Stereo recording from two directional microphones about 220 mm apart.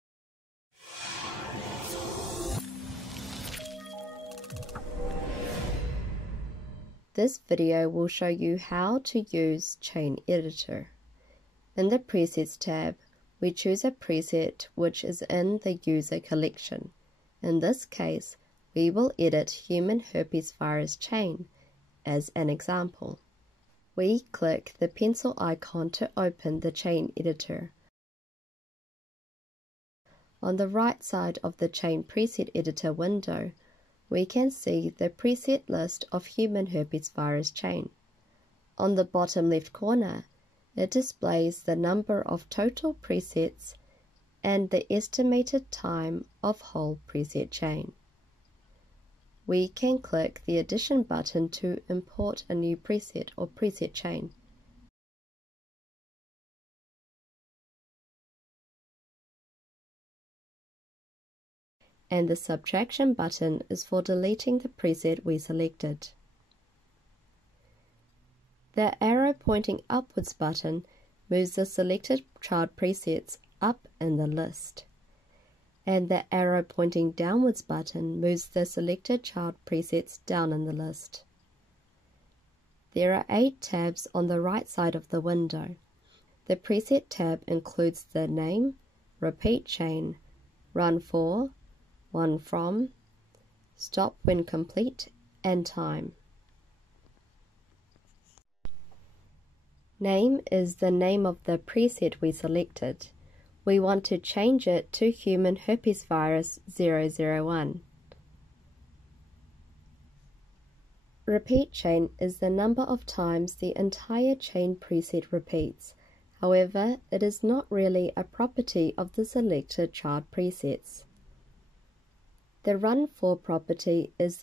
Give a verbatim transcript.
This video will show you how to use Chain Editor. In the Presets tab, we choose a preset which is in the user collection. In this case, we will edit human herpes virus chain as an example. We click the pencil icon to open the Chain Editor. On the right side of the Chain Preset Editor window, we can see the preset list of human herpes virus chain. On the bottom left corner, it displays the number of total presets and the estimated time of whole preset chain. We can click the Addition button to import a new preset or preset chain. And the Subtraction button is for deleting the preset we selected. The arrow pointing upwards button moves the selected child presets up in the list, and the arrow pointing downwards button moves the selected child presets down in the list. There are eight tabs on the right side of the window. The Preset tab includes the name, repeat chain, run for, one from, stop when complete, and time. Name is the name of the preset we selected. We want to change it to human herpes virus zero zero one. Repeat chain is the number of times the entire chain preset repeats. However, it is not really a property of the selected child presets. The run for property is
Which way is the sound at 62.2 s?
15° right (ahead or behind).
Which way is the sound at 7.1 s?
15° right (ahead or behind).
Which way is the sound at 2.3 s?
Centre (ahead or behind).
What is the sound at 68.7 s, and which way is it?
Speech, 15° right (ahead or behind).